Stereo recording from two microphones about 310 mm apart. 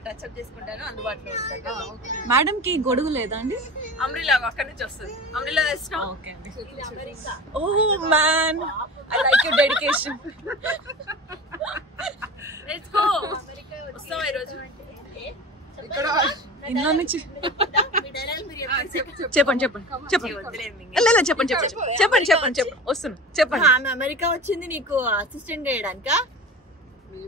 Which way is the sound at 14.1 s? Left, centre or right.
Centre.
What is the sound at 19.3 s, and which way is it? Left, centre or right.
A woman's voice, centre.